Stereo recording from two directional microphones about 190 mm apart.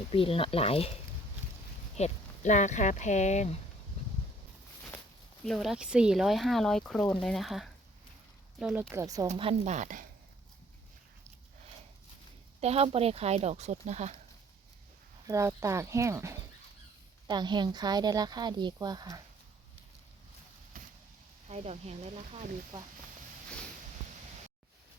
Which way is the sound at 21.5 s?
35° right (ahead or behind).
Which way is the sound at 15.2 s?
15° right (ahead or behind).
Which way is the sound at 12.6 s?
35° right (ahead or behind).